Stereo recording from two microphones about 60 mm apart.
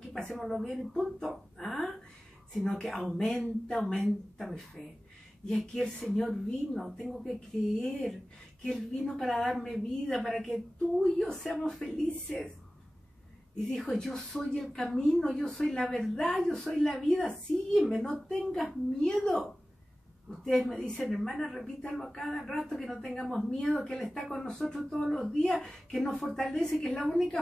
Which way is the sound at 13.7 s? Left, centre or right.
Centre.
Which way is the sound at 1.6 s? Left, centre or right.
Centre.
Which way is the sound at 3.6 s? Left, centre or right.
Centre.